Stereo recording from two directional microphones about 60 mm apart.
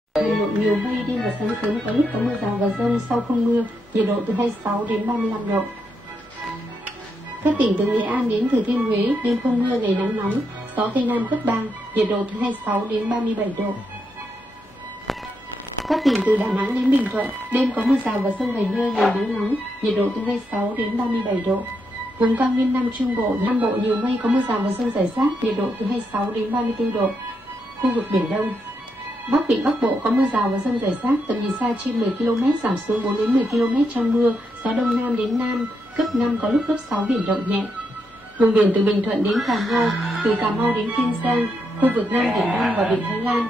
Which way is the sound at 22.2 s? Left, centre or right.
Right.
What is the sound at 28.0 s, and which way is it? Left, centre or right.
A woman's voice, right.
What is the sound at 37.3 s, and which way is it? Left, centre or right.
A woman's voice, right.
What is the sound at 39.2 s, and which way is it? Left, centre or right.
Speech, centre.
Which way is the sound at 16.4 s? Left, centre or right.
Centre.